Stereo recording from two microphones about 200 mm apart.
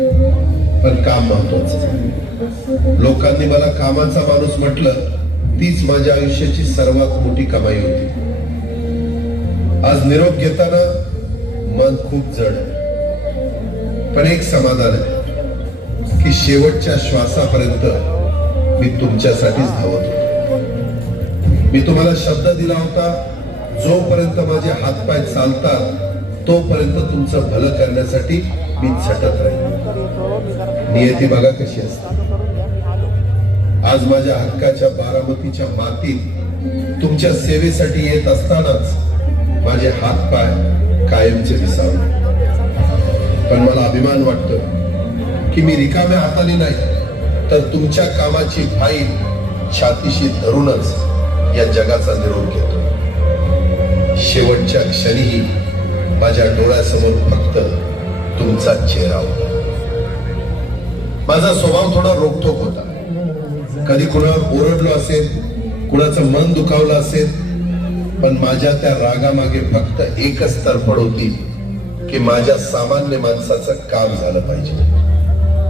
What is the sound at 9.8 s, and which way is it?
A man's voice, 55° left (ahead or behind).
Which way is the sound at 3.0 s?
55° left (ahead or behind).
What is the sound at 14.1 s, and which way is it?
A man's voice, 55° left (ahead or behind).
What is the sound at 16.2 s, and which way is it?
A man's voice, 55° left (ahead or behind).